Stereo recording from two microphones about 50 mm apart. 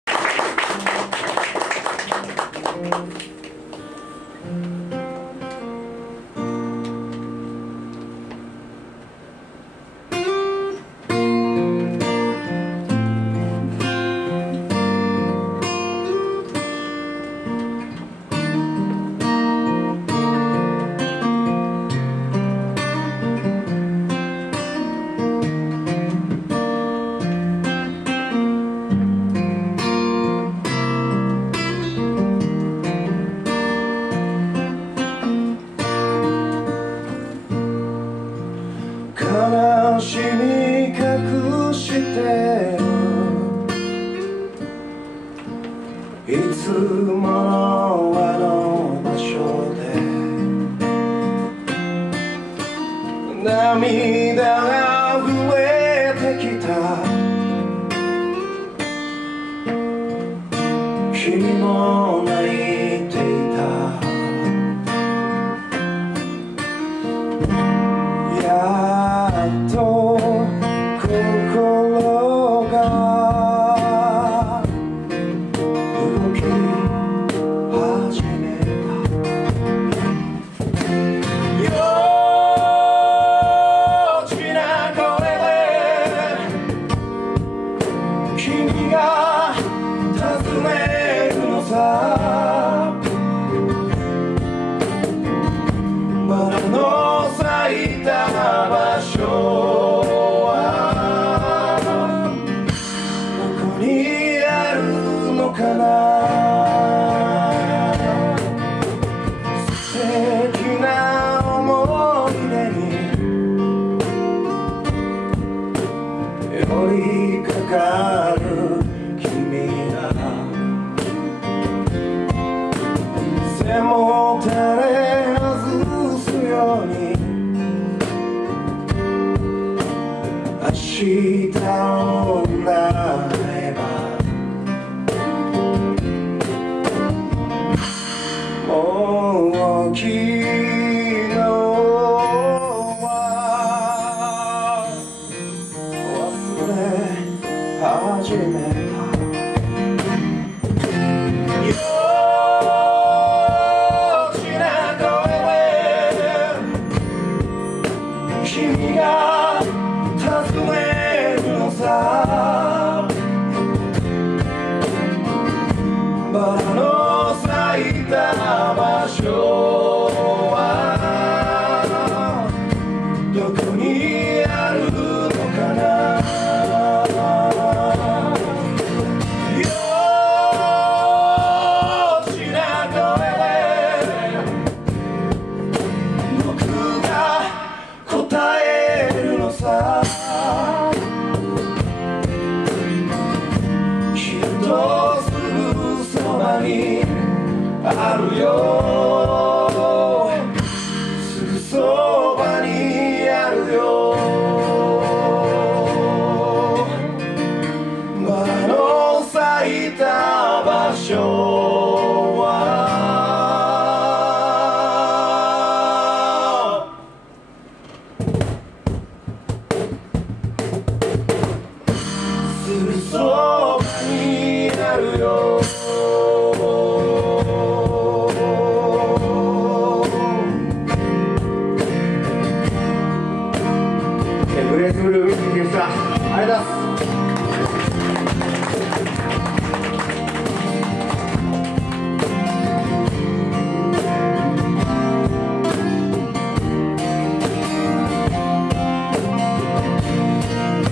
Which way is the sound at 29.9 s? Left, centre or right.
Centre.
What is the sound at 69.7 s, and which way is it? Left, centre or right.
Music, centre.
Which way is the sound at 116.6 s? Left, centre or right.
Centre.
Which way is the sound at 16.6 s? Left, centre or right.
Right.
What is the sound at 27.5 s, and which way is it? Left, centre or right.
Music, centre.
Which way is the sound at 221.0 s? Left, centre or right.
Centre.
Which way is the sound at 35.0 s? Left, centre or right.
Centre.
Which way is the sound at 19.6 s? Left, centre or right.
Right.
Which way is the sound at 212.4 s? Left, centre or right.
Centre.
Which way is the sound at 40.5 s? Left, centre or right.
Centre.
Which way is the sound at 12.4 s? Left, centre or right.
Centre.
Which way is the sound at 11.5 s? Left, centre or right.
Centre.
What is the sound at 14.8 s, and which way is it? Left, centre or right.
Music, right.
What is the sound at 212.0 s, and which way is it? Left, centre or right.
Music, centre.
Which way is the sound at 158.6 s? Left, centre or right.
Centre.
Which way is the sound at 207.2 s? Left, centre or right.
Centre.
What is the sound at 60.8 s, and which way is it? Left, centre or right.
Music, centre.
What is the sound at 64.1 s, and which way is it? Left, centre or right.
Music, centre.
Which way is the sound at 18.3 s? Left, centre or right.
Centre.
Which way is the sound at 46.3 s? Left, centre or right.
Centre.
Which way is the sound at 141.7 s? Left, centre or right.
Centre.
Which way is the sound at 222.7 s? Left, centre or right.
Centre.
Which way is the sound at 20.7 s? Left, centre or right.
Centre.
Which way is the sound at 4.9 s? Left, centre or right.
Centre.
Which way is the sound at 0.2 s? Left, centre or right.
Centre.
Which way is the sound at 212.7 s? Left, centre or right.
Centre.